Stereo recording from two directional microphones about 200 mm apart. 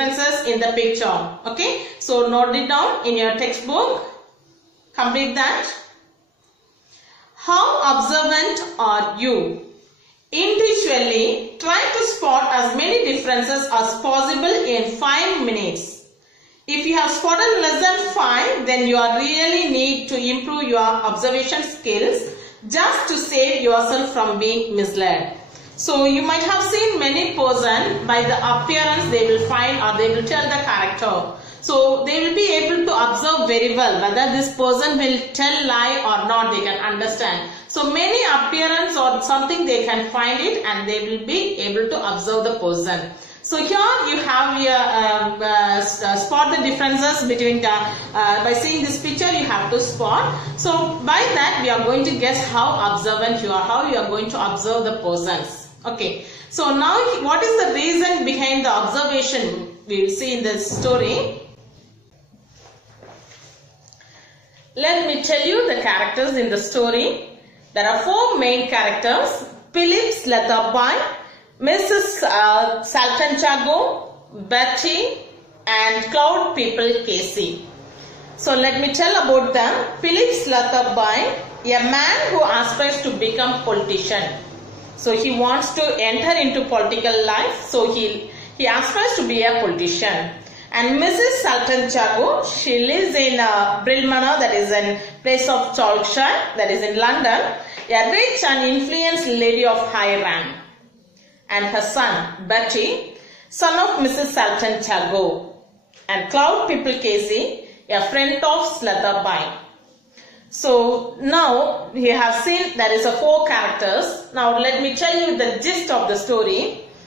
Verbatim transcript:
in the picture. Okay, so note it down in your textbook. Complete that. How observant are you? Individually, try to spot as many differences as possible in five minutes. If you have spotted less than five, then you are really need to improve your observation skills just to save yourself from being misled. So you might have seen many persons, by the appearance they will find or they will tell the character. So they will be able to observe very well whether this person will tell lie or not, they can understand. So many appearance or something they can find it and they will be able to observe the person. So here you have your uh, uh, spot the differences between the, uh, by seeing this picture you have to spot. So by that we are going to guess how observant you are, how you are going to observe the persons. Okay. So now what is the reason behind the observation we will see in this story. Let me tell you the characters in the story. There are four main characters: Philip Slatherby, Missus Uh, Saltanchago, Betty, and Cloud People Casey. So let me tell about them. Philip Slatherby, a man who aspires to become politician. So he wants to enter into political life. So he he aspires to be a politician. And Missus Saltanchago, she lives in uh, Brilmana, that is in place of Chalkshire, that is in London, a rich and influenced lady of high rank. And her son, Betty, son of Missus Saltanchago. And Cloud People Casey, a friend of Slatherby. So now you have seen there is a four characters. Now let me tell you the gist of the story.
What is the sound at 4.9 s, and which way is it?
A woman's voice, 5° right (ahead or behind).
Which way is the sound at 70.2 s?
15° right (ahead or behind).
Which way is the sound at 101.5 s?
10° right (ahead or behind).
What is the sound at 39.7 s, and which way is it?
A woman's voice, 5° right (ahead or behind).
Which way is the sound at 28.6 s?
5° right (ahead or behind).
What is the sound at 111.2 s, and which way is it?
A woman's voice, 5° right (ahead or behind).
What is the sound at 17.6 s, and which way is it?
A woman's voice, 5° right (ahead or behind).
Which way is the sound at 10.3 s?
5° right (ahead or behind).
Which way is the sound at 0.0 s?
5° right (ahead or behind).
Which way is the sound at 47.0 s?
Centre (ahead or behind).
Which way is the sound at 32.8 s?
5° right (ahead or behind).